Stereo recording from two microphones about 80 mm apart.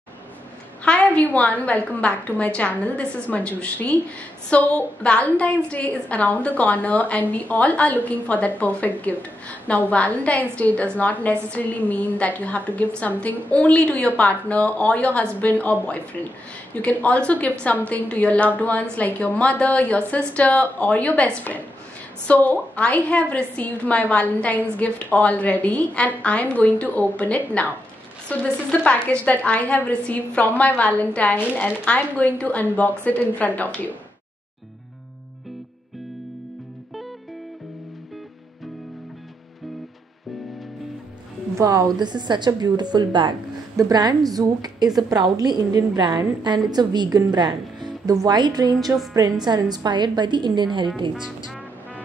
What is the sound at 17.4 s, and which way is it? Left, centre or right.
A woman's voice, centre.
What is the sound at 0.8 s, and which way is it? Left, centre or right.
A woman's voice, centre.